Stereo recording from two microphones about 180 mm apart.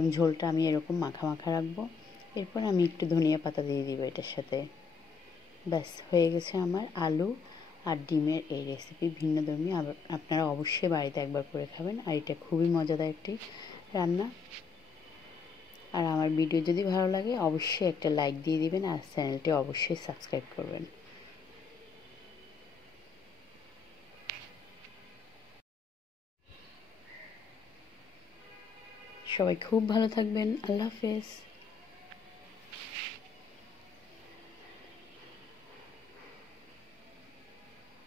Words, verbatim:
ঝোলটা আমি এরকম মাখা মাখা রাখবো। এরপর আমি একটু ধনিয়া পাতা দিয়ে দিব এটার সাথে। ব্যাস হয়ে গেছে আমার আলু আর ডিমের এই রেসিপি। ভিন্নধর্মী, আপনারা অবশ্যই বাড়িতে একবার করে খাবেন। আর এটা খুবই মজাদার একটি রান্না। আর আমার ভিডিও যদি ভালো লাগে অবশ্যই একটা লাইক দিয়ে দিবেন আর চ্যানেলটি অবশ্যই সাবস্ক্রাইব করবেন। সবাই খুব ভালো থাকবেন। আল্লাহ হাফেজ।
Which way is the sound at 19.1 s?
20° left (ahead or behind).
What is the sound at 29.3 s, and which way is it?
Speech, 25° left (ahead or behind).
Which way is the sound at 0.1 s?
20° left (ahead or behind).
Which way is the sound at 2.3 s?
20° left (ahead or behind).